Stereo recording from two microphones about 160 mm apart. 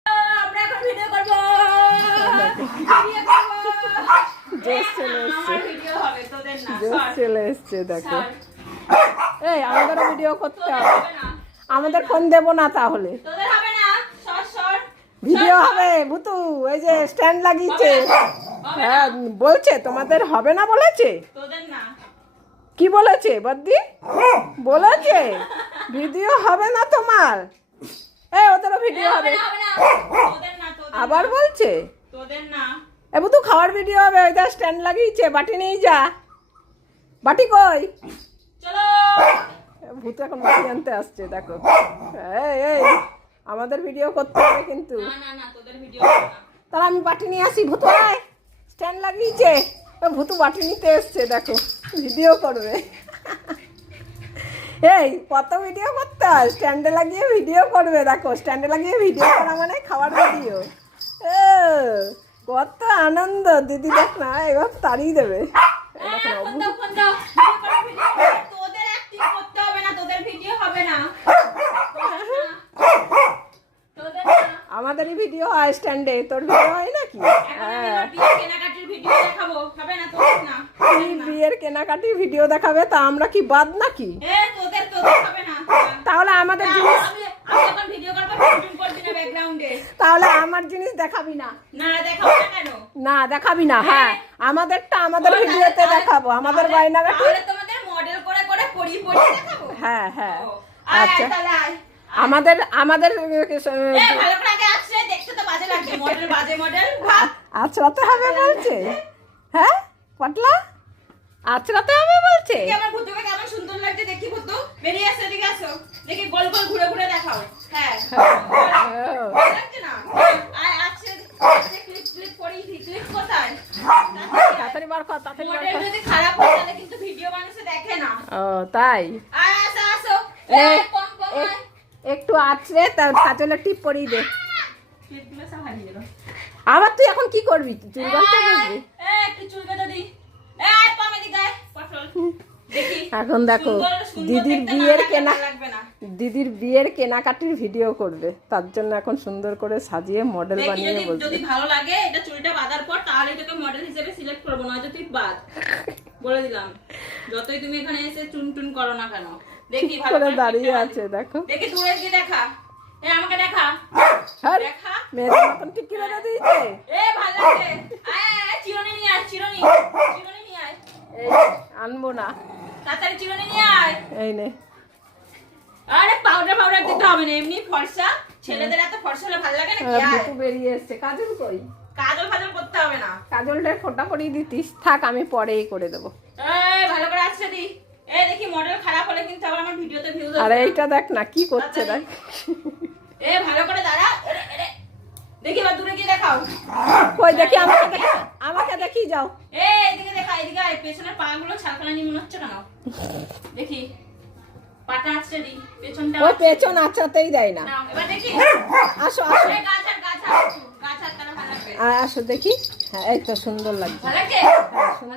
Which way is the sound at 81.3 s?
15° right (ahead or behind).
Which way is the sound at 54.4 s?
10° right (ahead or behind).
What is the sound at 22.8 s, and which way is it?
A woman's voice, 10° right (ahead or behind).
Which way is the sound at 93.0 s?
10° right (ahead or behind).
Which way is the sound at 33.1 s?
15° right (ahead or behind).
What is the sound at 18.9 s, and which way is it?
A woman's voice, 15° right (ahead or behind).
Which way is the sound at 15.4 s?
15° right (ahead or behind).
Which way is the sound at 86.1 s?
10° right (ahead or behind).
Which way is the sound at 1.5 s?
50° right (ahead or behind).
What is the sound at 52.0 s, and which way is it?
A woman's voice, 20° right (ahead or behind).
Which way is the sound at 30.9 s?
10° right (ahead or behind).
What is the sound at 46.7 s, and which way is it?
A woman's voice, 20° right (ahead or behind).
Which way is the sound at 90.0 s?
20° right (ahead or behind).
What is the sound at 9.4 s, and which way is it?
A woman's voice, 10° right (ahead or behind).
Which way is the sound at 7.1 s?
15° right (ahead or behind).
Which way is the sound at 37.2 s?
15° right (ahead or behind).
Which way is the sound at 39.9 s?
10° right (ahead or behind).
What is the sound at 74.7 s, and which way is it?
A woman's voice, 15° right (ahead or behind).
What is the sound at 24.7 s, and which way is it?
A woman's voice, 10° right (ahead or behind).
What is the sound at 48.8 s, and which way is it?
A child's voice, 15° right (ahead or behind).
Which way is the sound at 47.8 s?
20° right (ahead or behind).